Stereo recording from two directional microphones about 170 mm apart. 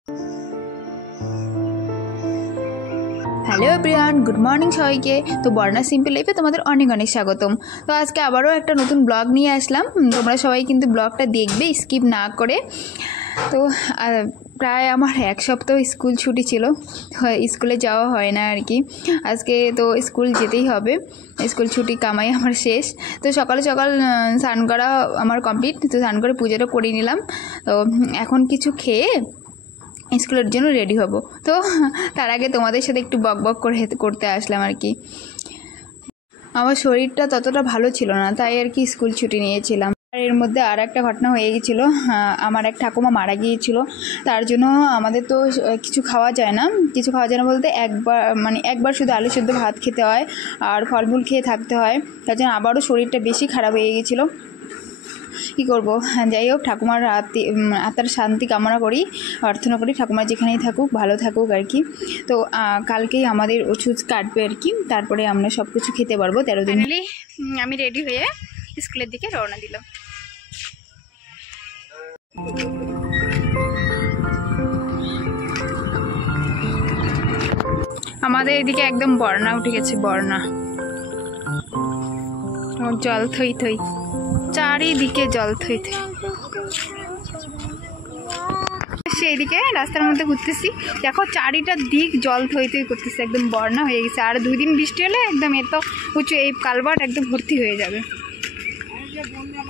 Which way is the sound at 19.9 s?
20° left (ahead or behind).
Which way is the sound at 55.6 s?
25° left (ahead or behind).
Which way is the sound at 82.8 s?
5° left (ahead or behind).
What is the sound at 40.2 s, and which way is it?
A woman's voice, 30° left (ahead or behind).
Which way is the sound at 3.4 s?
25° left (ahead or behind).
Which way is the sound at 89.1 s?
5° right (ahead or behind).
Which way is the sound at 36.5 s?
20° left (ahead or behind).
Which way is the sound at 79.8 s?
Centre (ahead or behind).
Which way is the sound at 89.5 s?
5° right (ahead or behind).